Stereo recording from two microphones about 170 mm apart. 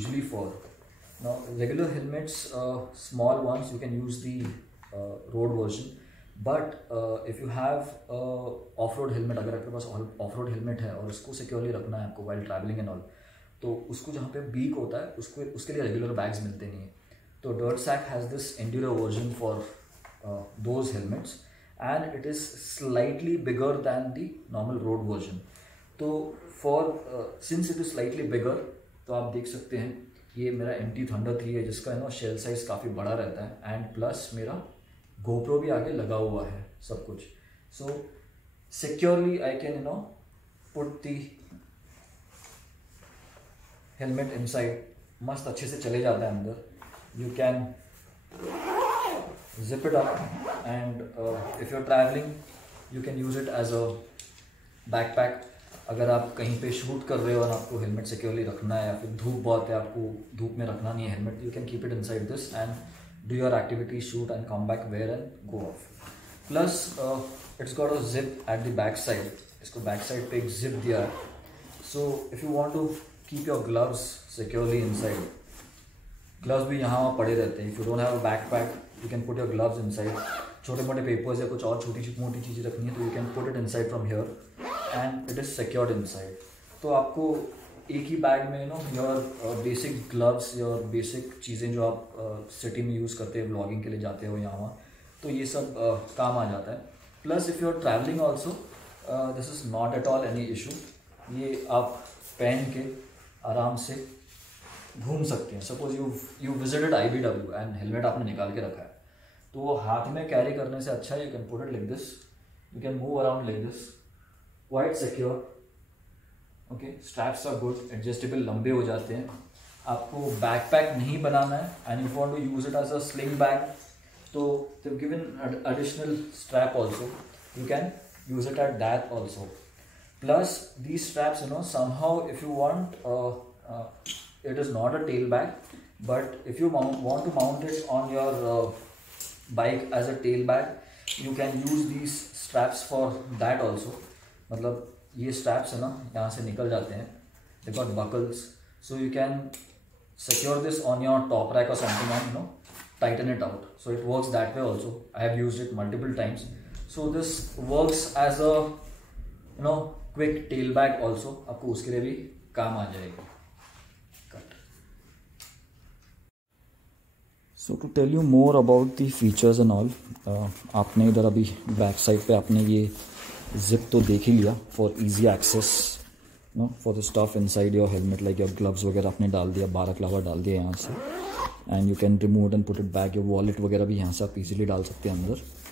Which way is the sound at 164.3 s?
Centre (ahead or behind).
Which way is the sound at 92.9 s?
Centre (ahead or behind).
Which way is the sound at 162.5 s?
Centre (ahead or behind).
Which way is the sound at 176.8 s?
40° right (ahead or behind).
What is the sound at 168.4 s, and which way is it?
Speech, 20° right (ahead or behind).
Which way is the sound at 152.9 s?
Centre (ahead or behind).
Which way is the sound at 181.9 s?
40° right (ahead or behind).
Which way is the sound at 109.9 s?
5° right (ahead or behind).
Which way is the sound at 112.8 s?
10° right (ahead or behind).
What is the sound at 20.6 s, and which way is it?
Speech, centre (ahead or behind).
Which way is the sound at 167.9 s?
40° right (ahead or behind).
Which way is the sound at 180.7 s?
5° right (ahead or behind).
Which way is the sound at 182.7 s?
60° right (ahead or behind).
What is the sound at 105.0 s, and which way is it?
A man's voice, centre (ahead or behind).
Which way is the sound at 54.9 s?
Centre (ahead or behind).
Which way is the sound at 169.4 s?
30° right (ahead or behind).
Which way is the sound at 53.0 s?
Centre (ahead or behind).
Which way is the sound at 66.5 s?
Centre (ahead or behind).